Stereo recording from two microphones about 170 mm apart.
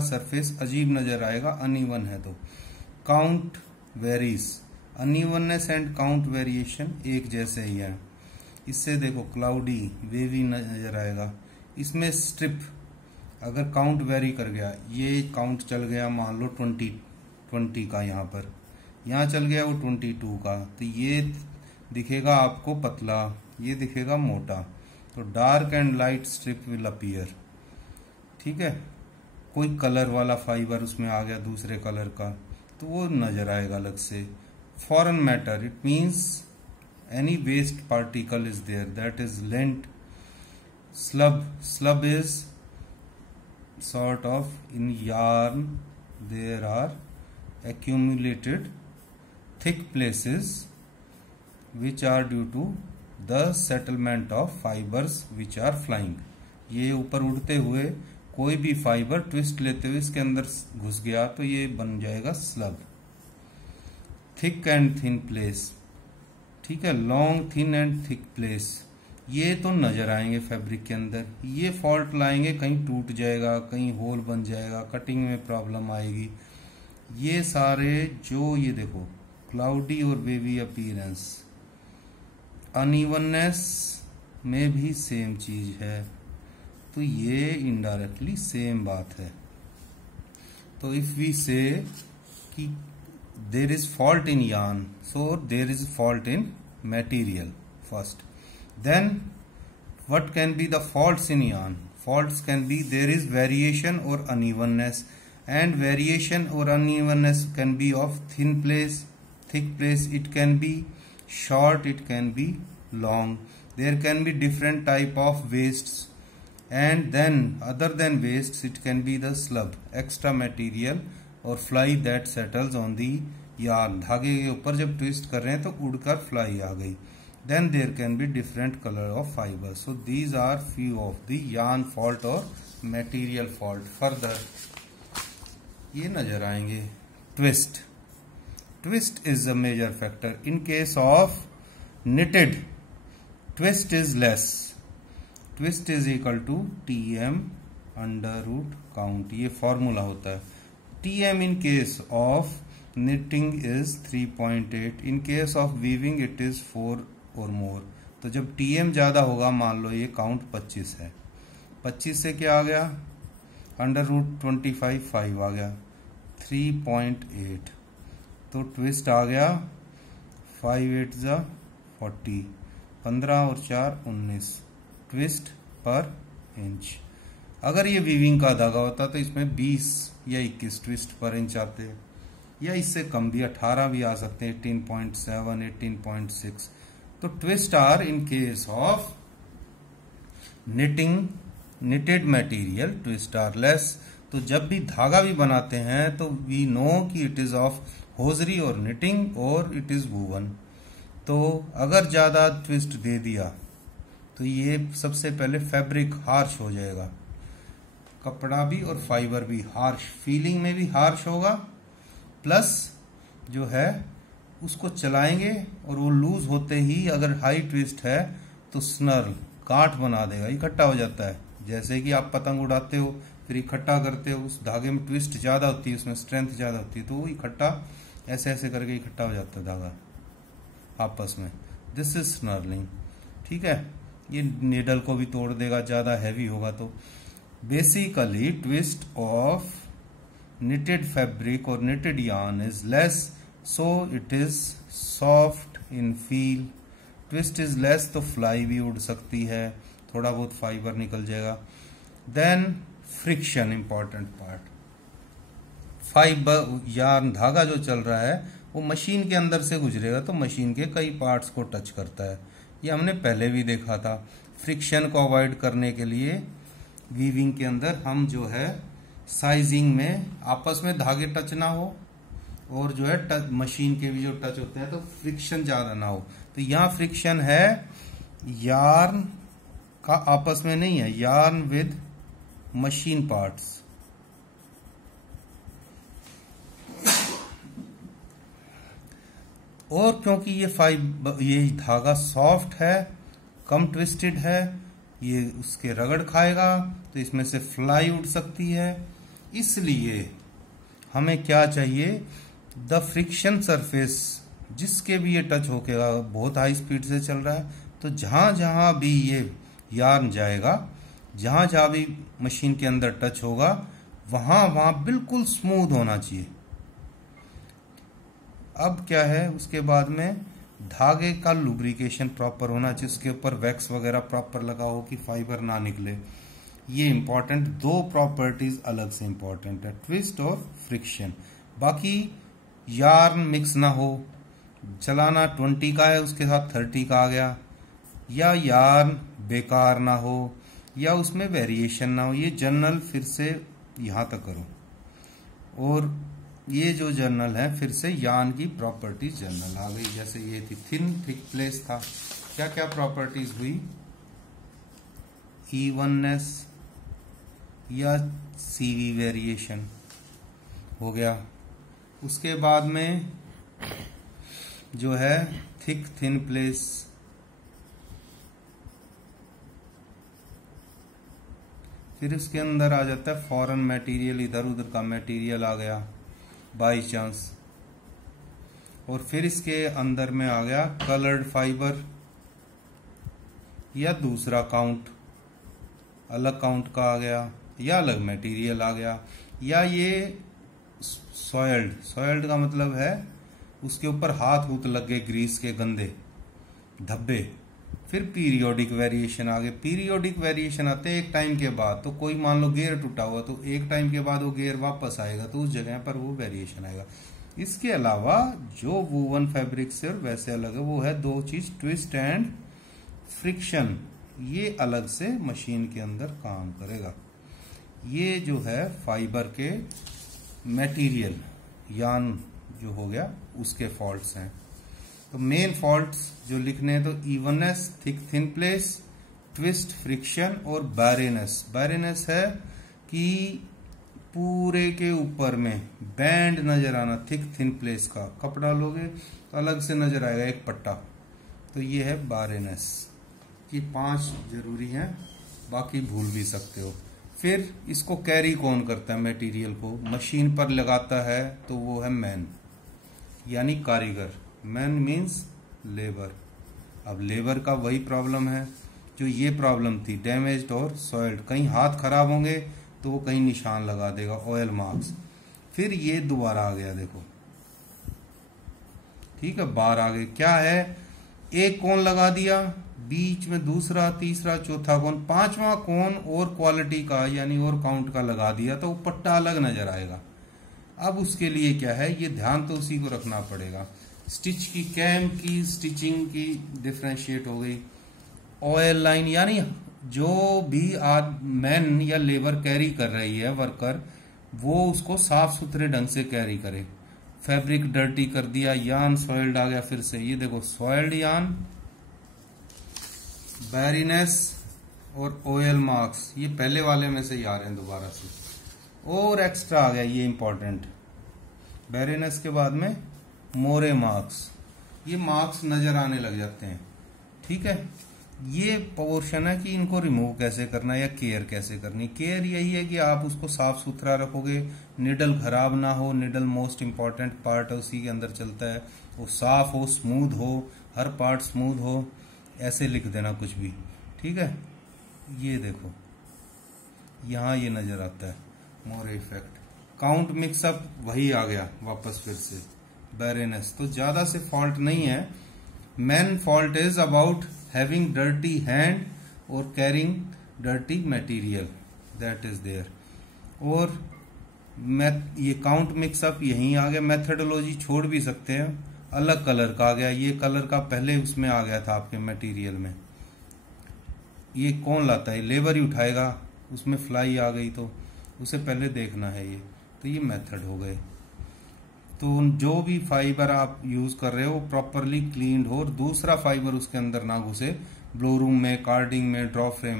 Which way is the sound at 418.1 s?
65° left (ahead or behind).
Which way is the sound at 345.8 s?
65° left (ahead or behind).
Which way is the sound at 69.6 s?
70° left (ahead or behind).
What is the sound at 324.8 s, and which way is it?
Speech, 65° left (ahead or behind).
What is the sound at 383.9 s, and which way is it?
Speech, 70° left (ahead or behind).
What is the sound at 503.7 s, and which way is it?
Speech, 70° left (ahead or behind).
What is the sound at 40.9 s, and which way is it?
Speech, 70° left (ahead or behind).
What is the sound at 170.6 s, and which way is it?
A man's voice, 65° left (ahead or behind).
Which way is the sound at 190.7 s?
70° left (ahead or behind).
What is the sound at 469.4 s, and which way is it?
A man's voice, 70° left (ahead or behind).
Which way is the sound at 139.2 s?
65° left (ahead or behind).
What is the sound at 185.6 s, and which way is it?
Speech, 65° left (ahead or behind).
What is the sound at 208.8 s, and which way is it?
A man's voice, 70° left (ahead or behind).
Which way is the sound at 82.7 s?
70° left (ahead or behind).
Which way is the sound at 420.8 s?
65° left (ahead or behind).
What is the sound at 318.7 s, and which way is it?
A man's voice, 70° left (ahead or behind).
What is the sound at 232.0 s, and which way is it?
Speech, 65° left (ahead or behind).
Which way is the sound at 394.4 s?
70° left (ahead or behind).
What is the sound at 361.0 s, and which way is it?
Speech, 60° left (ahead or behind).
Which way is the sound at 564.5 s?
70° left (ahead or behind).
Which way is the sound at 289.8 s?
70° left (ahead or behind).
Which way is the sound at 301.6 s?
70° left (ahead or behind).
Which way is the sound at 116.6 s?
75° left (ahead or behind).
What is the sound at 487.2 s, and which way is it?
Speech, 65° left (ahead or behind).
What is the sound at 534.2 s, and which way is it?
A man's voice, 75° left (ahead or behind).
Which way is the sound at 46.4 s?
70° left (ahead or behind).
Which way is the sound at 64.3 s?
65° left (ahead or behind).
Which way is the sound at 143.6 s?
60° left (ahead or behind).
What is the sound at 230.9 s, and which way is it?
A man's voice, 65° left (ahead or behind).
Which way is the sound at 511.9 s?
65° left (ahead or behind).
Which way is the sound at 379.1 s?
70° left (ahead or behind).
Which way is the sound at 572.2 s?
65° left (ahead or behind).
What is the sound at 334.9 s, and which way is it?
Speech, 65° left (ahead or behind).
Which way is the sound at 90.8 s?
70° left (ahead or behind).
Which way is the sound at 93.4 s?
70° left (ahead or behind).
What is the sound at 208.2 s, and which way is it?
Speech, 70° left (ahead or behind).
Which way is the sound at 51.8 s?
70° left (ahead or behind).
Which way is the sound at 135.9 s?
65° left (ahead or behind).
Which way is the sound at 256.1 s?
70° left (ahead or behind).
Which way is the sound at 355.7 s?
65° left (ahead or behind).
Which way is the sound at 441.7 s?
70° left (ahead or behind).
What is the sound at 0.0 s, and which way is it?
Speech, 70° left (ahead or behind).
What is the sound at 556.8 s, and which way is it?
A man's voice, 70° left (ahead or behind).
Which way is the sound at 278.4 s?
60° left (ahead or behind).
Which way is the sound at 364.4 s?
70° left (ahead or behind).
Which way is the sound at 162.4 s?
65° left (ahead or behind).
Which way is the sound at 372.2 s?
70° left (ahead or behind).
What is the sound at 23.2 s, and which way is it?
Speech, 65° left (ahead or behind).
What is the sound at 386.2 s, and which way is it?
Speech, 70° left (ahead or behind).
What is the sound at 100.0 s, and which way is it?
Speech, 70° left (ahead or behind).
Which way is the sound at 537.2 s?
75° left (ahead or behind).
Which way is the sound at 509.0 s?
70° left (ahead or behind).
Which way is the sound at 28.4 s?
70° left (ahead or behind).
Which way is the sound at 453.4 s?
70° left (ahead or behind).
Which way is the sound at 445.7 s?
70° left (ahead or behind).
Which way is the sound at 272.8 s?
70° left (ahead or behind).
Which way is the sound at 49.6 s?
70° left (ahead or behind).